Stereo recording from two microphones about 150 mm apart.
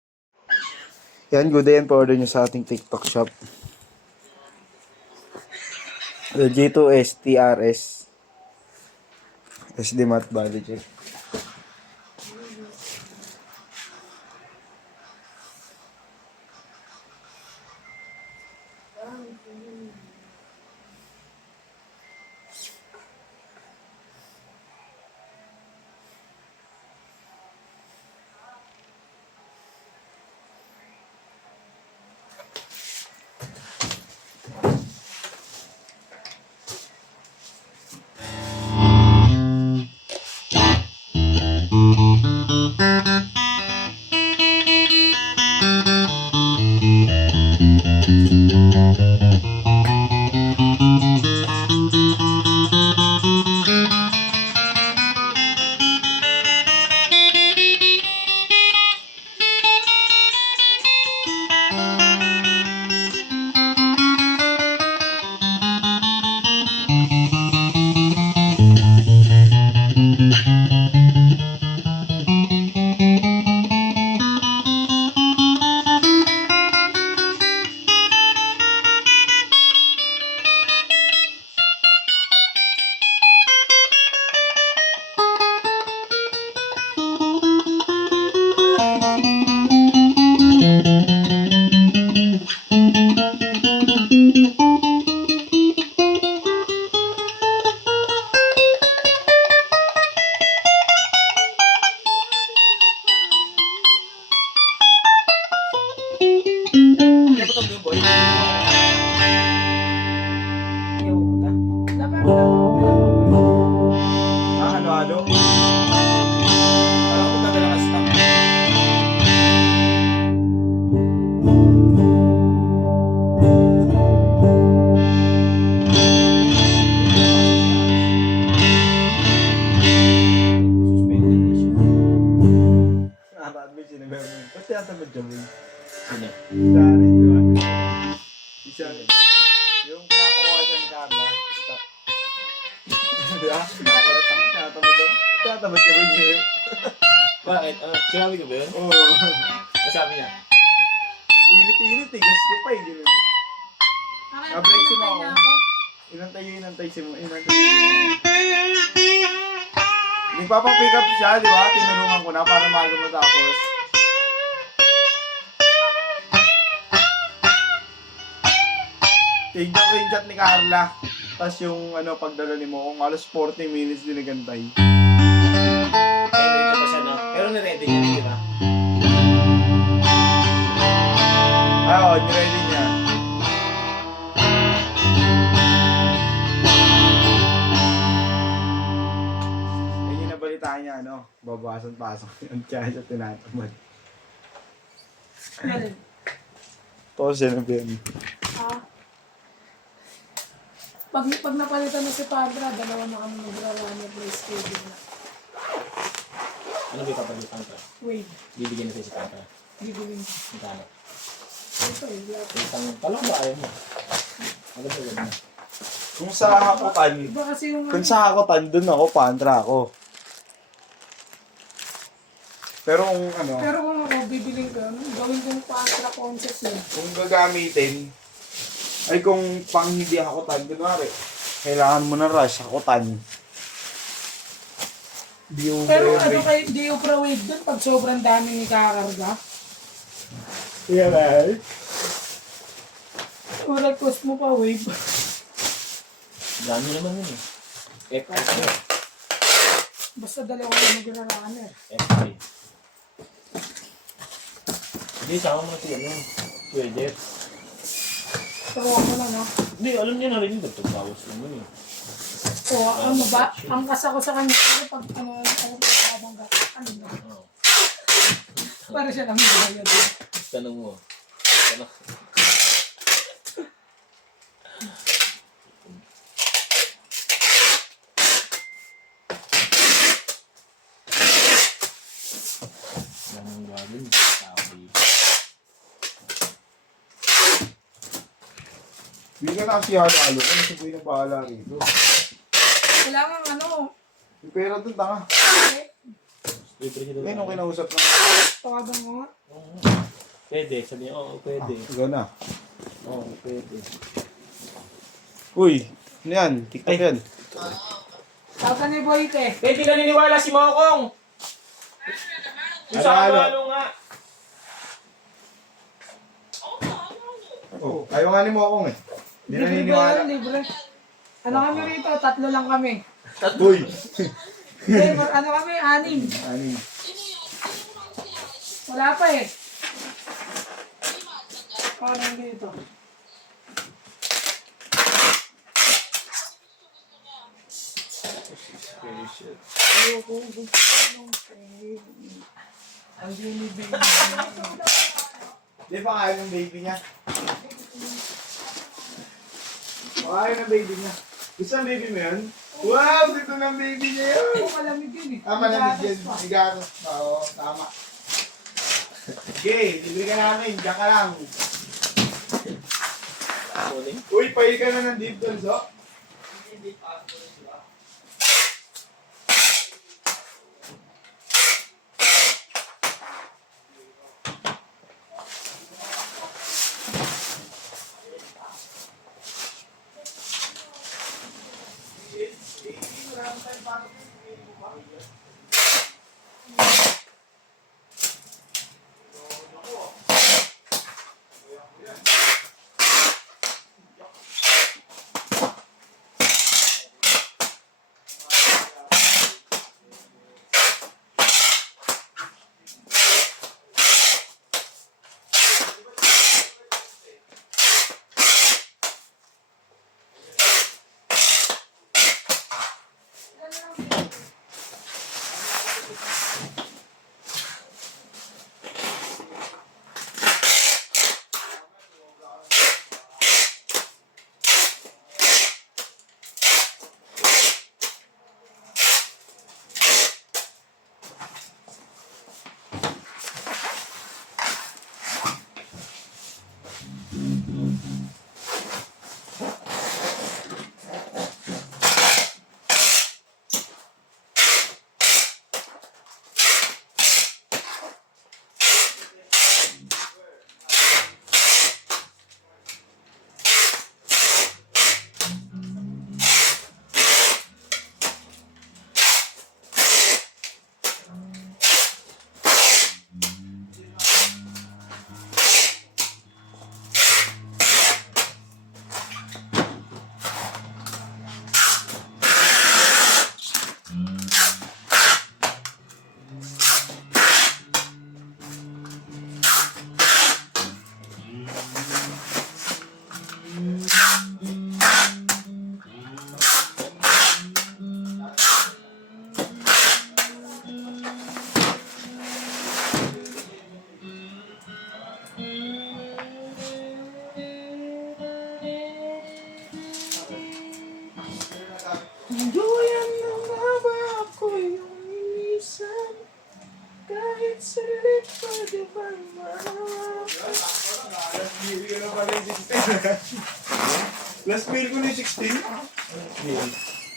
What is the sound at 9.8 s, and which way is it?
Speech, 25° left (ahead or behind).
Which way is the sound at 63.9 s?
50° left (ahead or behind).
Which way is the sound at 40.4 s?
50° left (ahead or behind).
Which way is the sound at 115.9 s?
50° left (ahead or behind).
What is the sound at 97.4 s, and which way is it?
Music, 50° left (ahead or behind).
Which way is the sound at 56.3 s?
50° left (ahead or behind).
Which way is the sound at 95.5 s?
50° left (ahead or behind).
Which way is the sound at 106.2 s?
50° left (ahead or behind).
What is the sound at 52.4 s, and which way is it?
Music, 50° left (ahead or behind).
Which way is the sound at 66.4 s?
45° left (ahead or behind).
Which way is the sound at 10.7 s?
45° left (ahead or behind).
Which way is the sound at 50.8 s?
20° right (ahead or behind).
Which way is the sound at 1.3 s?
20° left (ahead or behind).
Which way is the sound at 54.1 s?
50° left (ahead or behind).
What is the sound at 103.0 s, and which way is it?
Music, 50° left (ahead or behind).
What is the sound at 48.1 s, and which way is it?
Music, 15° right (ahead or behind).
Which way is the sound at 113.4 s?
15° right (ahead or behind).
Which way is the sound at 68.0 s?
20° right (ahead or behind).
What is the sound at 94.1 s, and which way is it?
Music, 50° left (ahead or behind).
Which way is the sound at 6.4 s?
15° left (ahead or behind).